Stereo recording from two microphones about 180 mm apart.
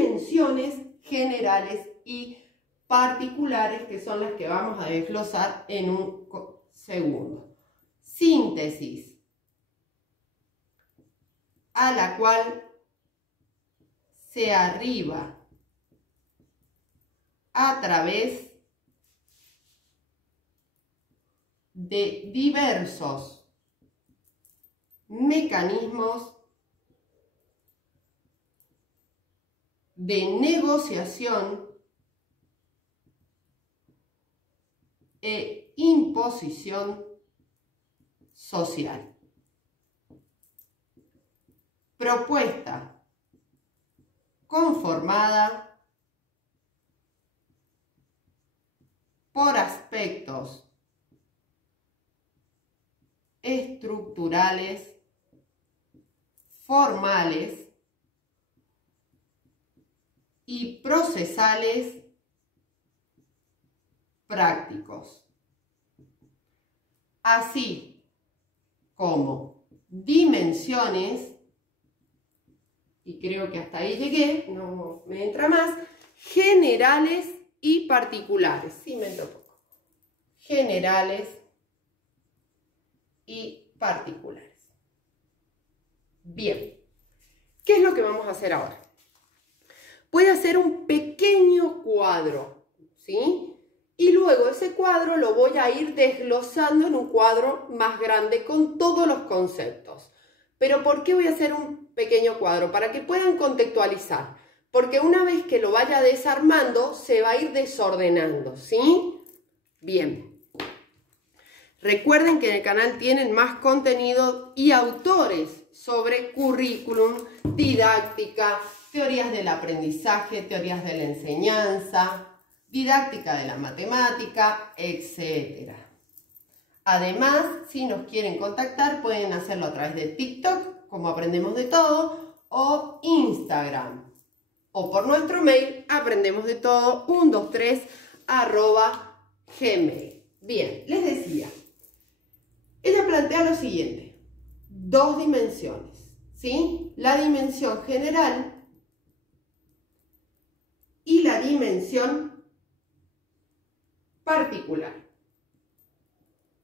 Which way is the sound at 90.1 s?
65° left (ahead or behind).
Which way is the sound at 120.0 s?
35° left (ahead or behind).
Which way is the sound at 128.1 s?
25° left (ahead or behind).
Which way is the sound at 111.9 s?
65° left (ahead or behind).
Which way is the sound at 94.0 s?
55° left (ahead or behind).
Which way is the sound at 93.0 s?
55° left (ahead or behind).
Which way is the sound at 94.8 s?
55° left (ahead or behind).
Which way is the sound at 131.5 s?
30° left (ahead or behind).